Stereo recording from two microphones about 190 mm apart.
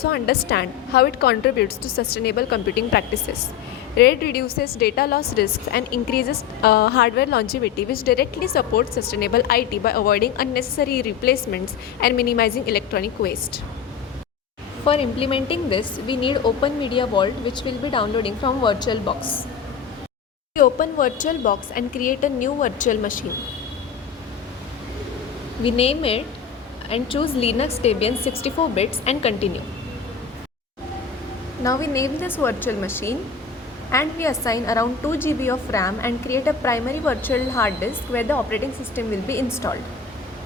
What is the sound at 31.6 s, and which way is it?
A woman's voice, 15° left (ahead or behind).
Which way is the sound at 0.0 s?
55° left (ahead or behind).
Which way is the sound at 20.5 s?
45° left (ahead or behind).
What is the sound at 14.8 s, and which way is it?
A woman's voice, 30° left (ahead or behind).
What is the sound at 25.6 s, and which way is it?
A woman's voice, 30° left (ahead or behind).